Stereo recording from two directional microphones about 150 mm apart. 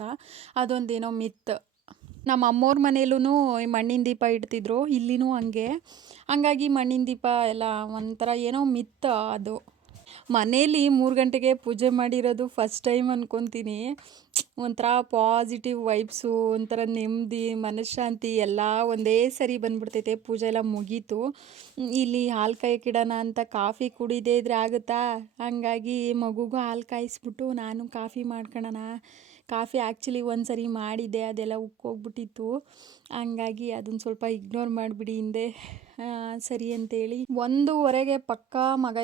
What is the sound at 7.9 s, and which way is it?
Speech, 25° right (ahead or behind).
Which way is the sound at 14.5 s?
30° right (ahead or behind).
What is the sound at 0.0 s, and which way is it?
Speech, 40° right (ahead or behind).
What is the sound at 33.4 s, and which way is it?
Speech, 45° right (ahead or behind).